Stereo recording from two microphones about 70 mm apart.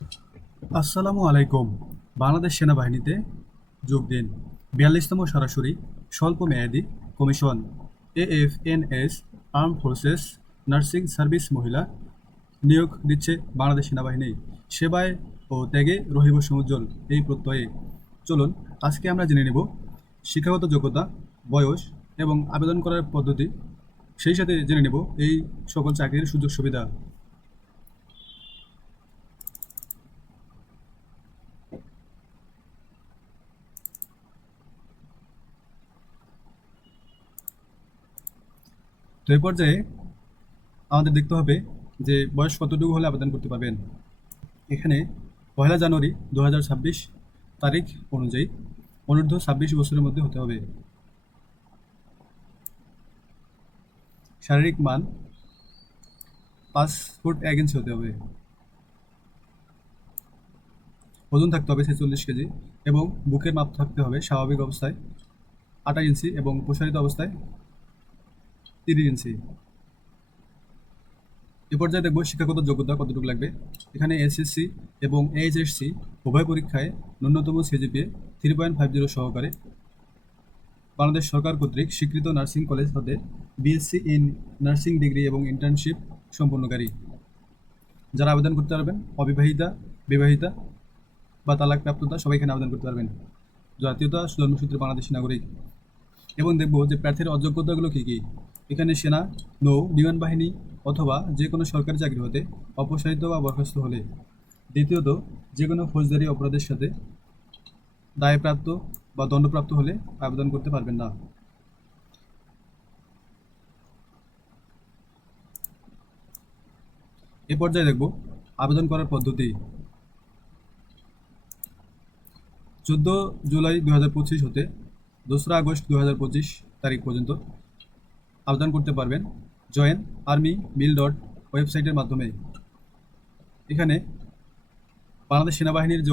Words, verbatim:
আসসালামু আলাইকুম। বাংলাদেশ সেনাবাহিনীতে যোগ দিন। বিয়াল্লিশতম সরাসরি স্বল্পমেয়াদী commission এএফএনএস arm forces nursing service মহিলা নিয়োগ দিচ্ছে বাংলাদেশ সেনাবাহিনী। সেবায় ও ত্যাগে রহিব সমুজ্জ্বল এই প্রত্যয়ে। চলুন আজকে আমরা জেনে নেব শিক্ষাগত যোগ্যতা, বয়স এবং আবেদন করার পদ্ধতি। সেই সাথে জেনে নেব এই সকল চাকরির সুযোগ সুবিধা। তো এই পর্যায়ে আমাদের দেখতে হবে যে বয়স কতটুকু হলে আবেদন করতে পারবেন। এখানে পয়লা জানুয়ারি দু হাজার ছাব্বিশ তারিখ অনুযায়ী অনূর্ধ্ব ছাব্বিশ বছরের মধ্যে হতে হবে। শারীরিক মান পাঁচ ফুট এক ইঞ্চি হতে হবে। ওজন থাকতে হবে ছেচল্লিশ কেজি এবং বুকের মাপ থাকতে হবে স্বাভাবিক অবস্থায় আঠাশ ইঞ্চি এবং প্রসারিত অবস্থায় তিরিশ ইঞ্চি। এ পর্যায়ে দেখব শিক্ষাগত যোগ্যতা কতটুকু লাগবে। এখানে এসএসসি এবং এইচএসসি উভয় পরীক্ষায় ন্যূনতম CGPA three point five zero সহকারে বাংলাদেশ সরকার কর্তৃক স্বীকৃত নার্সিং কলেজ হতে বিএসসি ইন নার্সিং ডিগ্রি এবং ইন্টার্নশিপ সম্পন্নকারী। যারা আবেদন করতে পারবেন অবিবাহিতা, বিবাহিতা বা তালাকপ্রাপ্ততা সবাই এখানে আবেদন করতে পারবেন। জাতীয়তা জন্মসূত্রে বাংলাদেশি নাগরিক। এবং দেখব যে প্রার্থীর অযোগ্যতাগুলো কী কী। এখানে সেনা, নৌ, বিমান বাহিনী অথবা যে কোনো সরকারি চাকরি হতে অপসারিত বা বরখাস্ত হলে। দ্বিতীয়ত, যে কোনো ফৌজদারি অপরাধের সাথে দায়প্রাপ্ত বা দণ্ডপ্রাপ্ত হলে আবেদন করতে পারবেন না। এ পর্যায়ে দেখব আবেদন করার পদ্ধতি। চোদ্দ জুলাই দু হাজার পঁচিশ হতে দোসরা আগস্ট দু হাজার পঁচিশ তারিখ পর্যন্ত আবেদন করতে পারবেন জয়েন আর্মি মিল ডট ওয়েবসাইটের মাধ্যমে। এখানে বাংলাদেশ সেনাবাহিনীর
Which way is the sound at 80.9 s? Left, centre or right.
Centre.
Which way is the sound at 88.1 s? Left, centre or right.
Centre.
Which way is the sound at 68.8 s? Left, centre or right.
Centre.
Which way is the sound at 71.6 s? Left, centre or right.
Centre.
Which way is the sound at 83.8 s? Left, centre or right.
Centre.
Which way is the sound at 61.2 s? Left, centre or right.
Centre.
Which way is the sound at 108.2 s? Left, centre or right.
Centre.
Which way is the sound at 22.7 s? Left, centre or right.
Centre.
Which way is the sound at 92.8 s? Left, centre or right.
Right.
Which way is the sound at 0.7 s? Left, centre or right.
Centre.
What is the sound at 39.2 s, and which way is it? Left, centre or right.
Speech, centre.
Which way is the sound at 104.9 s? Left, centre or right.
Centre.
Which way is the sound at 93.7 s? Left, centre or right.
Centre.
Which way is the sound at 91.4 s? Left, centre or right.
Centre.